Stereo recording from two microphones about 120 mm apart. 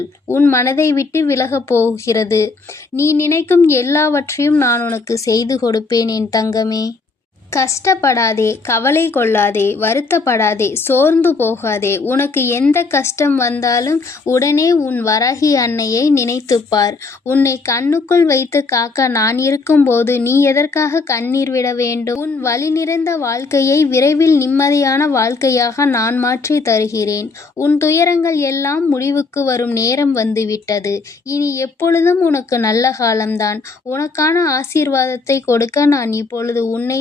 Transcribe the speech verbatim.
உன் மனதை விட்டு விலகப் போகிறது. நீ நினைக்கும் எல்லாவற்றையும் நான் உனக்கு செய்து கொடுப்பேன் என் தங்கமே. கஷ்டப்படாதே, கவலை கொள்ளாதே, வருத்தப்படாதே, சோர்ந்து போகாதே. உனக்கு எந்த கஷ்டம் வந்தாலும் உடனே உன் வராகி அன்னையை நினைத்துப்பார். உன்னை கண்ணுக்குள் வைத்து காக்க நான் இருக்கும்போது நீ எதற்காக கண்ணீர் விட வேண்டும்? உன் வலி நிறைந்த வாழ்க்கையை விரைவில் நிம்மதியான வாழ்க்கையாக நான் மாற்றி தருகிறேன். உன் துயரங்கள் எல்லாம் முடிவுக்கு வரும் நேரம் வந்துவிட்டது. இனி எப்பொழுதும் உனக்கு நல்ல காலம்தான். உனக்கான ஆசீர்வாதத்தை கொடுக்க நான் இப்பொழுது உன்னை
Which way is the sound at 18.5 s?
25° left (ahead or behind).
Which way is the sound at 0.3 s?
20° left (ahead or behind).